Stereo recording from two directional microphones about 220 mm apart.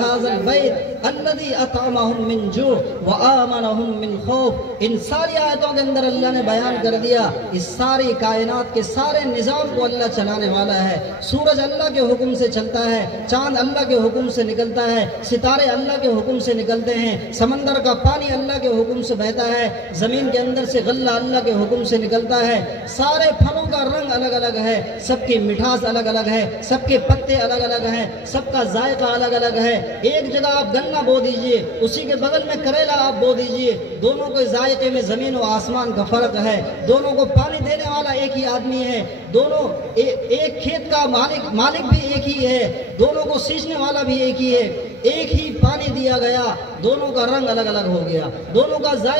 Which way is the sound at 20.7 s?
55° left (ahead or behind).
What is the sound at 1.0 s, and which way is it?
A man's voice, 55° left (ahead or behind).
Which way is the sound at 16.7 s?
55° left (ahead or behind).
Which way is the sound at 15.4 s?
55° left (ahead or behind).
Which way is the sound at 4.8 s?
55° left (ahead or behind).